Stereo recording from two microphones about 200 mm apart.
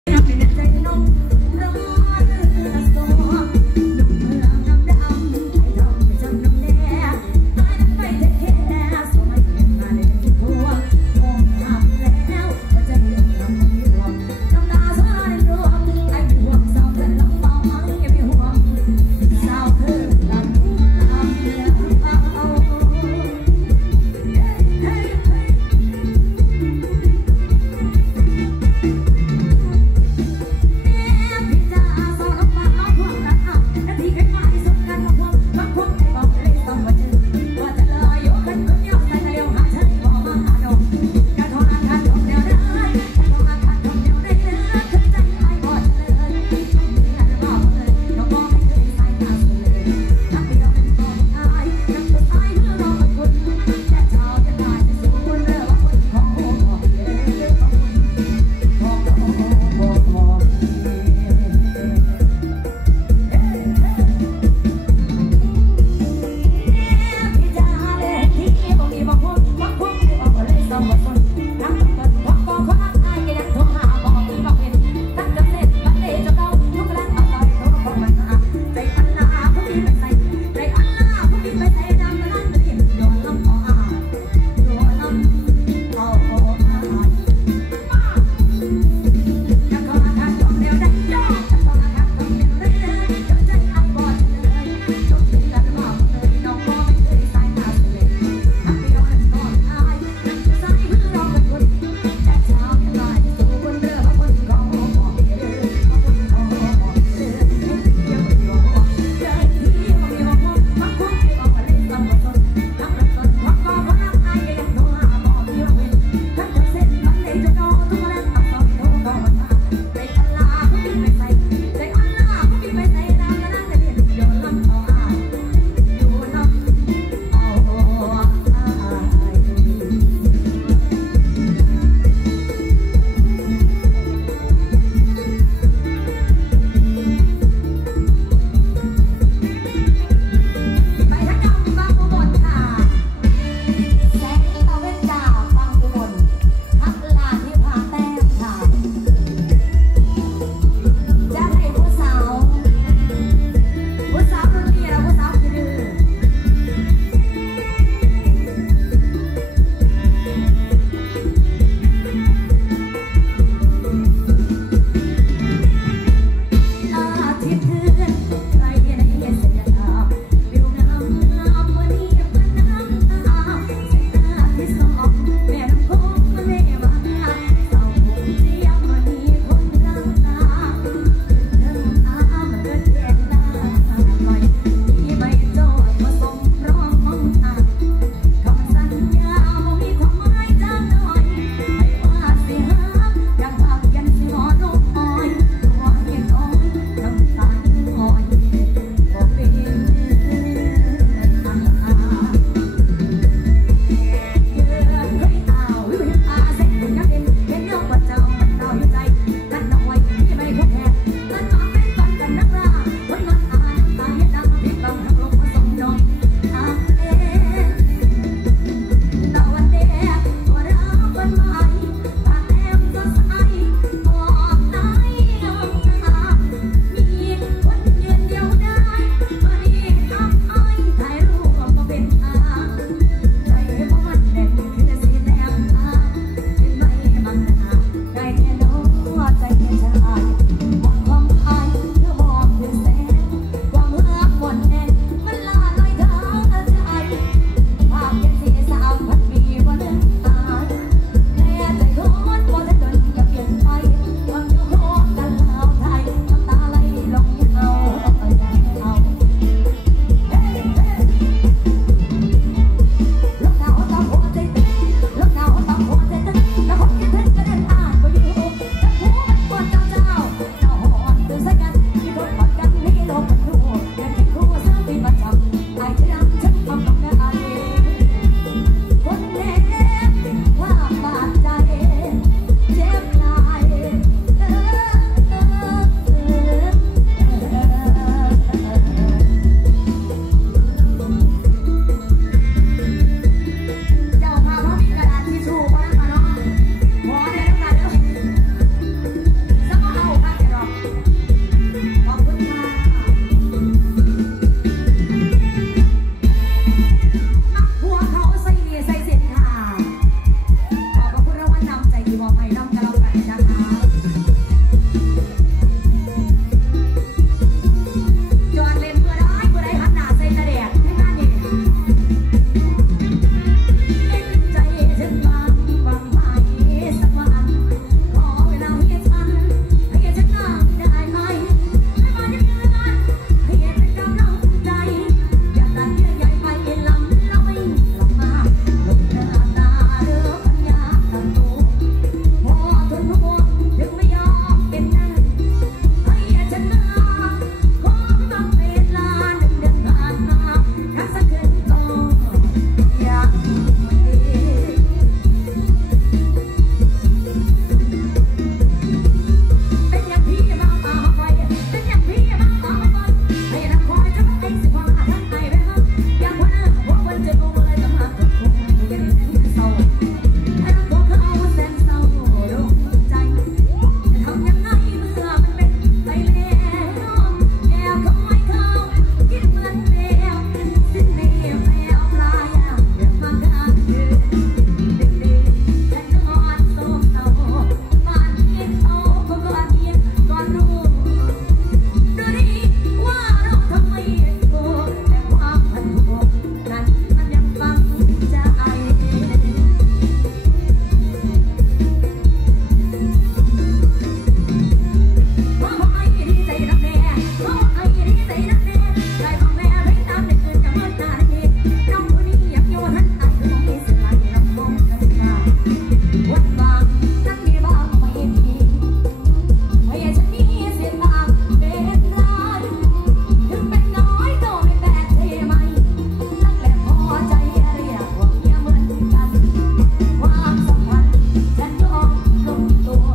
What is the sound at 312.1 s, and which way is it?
Music, 60° left (ahead or behind).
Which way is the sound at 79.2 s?
60° left (ahead or behind).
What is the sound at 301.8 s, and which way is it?
Music, 60° left (ahead or behind).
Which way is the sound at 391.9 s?
55° left (ahead or behind).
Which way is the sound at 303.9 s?
60° left (ahead or behind).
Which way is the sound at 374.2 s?
60° left (ahead or behind).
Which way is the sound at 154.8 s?
60° left (ahead or behind).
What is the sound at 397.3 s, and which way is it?
Music, 60° left (ahead or behind).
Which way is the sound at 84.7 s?
60° left (ahead or behind).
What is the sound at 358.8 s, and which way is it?
Music, 55° left (ahead or behind).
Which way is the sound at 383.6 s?
60° left (ahead or behind).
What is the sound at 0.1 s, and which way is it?
Music, 60° left (ahead or behind).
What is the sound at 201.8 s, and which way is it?
Music, 60° left (ahead or behind).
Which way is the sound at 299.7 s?
60° left (ahead or behind).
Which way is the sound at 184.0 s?
60° left (ahead or behind).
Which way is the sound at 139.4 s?
55° left (ahead or behind).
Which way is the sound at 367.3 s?
55° left (ahead or behind).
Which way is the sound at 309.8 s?
55° left (ahead or behind).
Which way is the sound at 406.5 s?
55° left (ahead or behind).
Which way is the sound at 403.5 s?
60° left (ahead or behind).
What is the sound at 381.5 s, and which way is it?
Music, 60° left (ahead or behind).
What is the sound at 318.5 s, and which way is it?
Music, 60° left (ahead or behind).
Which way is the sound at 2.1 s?
60° left (ahead or behind).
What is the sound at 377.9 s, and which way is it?
Music, 60° left (ahead or behind).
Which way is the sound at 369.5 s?
60° left (ahead or behind).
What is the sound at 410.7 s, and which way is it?
Music, 60° left (ahead or behind).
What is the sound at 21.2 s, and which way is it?
Music, 55° left (ahead or behind).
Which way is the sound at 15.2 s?
60° left (ahead or behind).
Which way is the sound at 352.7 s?
60° left (ahead or behind).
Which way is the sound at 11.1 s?
55° left (ahead or behind).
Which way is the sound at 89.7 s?
60° left (ahead or behind).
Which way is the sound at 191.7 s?
60° left (ahead or behind).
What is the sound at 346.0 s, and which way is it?
Music, 60° left (ahead or behind).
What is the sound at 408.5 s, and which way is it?
Music, 55° left (ahead or behind).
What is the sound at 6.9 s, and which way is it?
Music, 55° left (ahead or behind).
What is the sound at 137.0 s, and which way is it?
Music, 60° left (ahead or behind).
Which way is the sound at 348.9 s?
55° left (ahead or behind).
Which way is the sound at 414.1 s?
55° left (ahead or behind).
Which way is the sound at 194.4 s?
60° left (ahead or behind).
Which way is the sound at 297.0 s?
60° left (ahead or behind).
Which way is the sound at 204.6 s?
60° left (ahead or behind).